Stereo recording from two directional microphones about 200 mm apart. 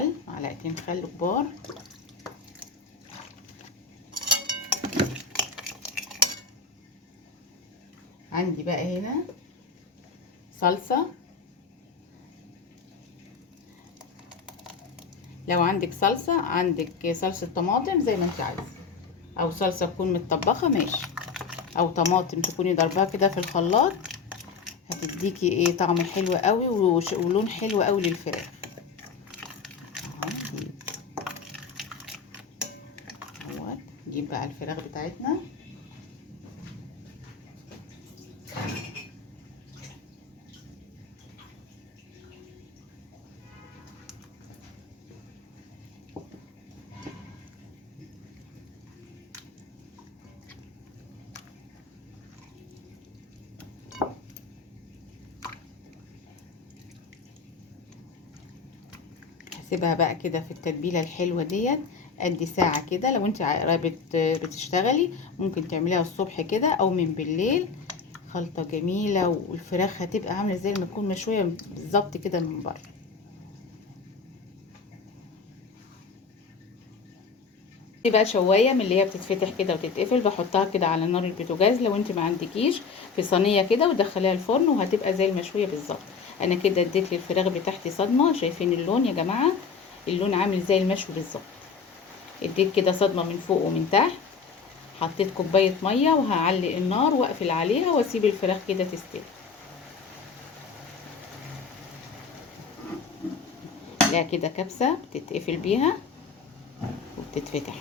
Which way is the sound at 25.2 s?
35° left (ahead or behind).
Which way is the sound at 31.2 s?
Centre (ahead or behind).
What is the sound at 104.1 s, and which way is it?
Speech, 35° left (ahead or behind).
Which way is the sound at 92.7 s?
30° left (ahead or behind).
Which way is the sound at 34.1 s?
45° left (ahead or behind).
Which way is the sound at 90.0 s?
30° left (ahead or behind).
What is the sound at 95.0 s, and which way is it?
Speech, 30° left (ahead or behind).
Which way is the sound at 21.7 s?
35° left (ahead or behind).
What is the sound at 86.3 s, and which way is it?
Speech, 35° left (ahead or behind).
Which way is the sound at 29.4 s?
Centre (ahead or behind).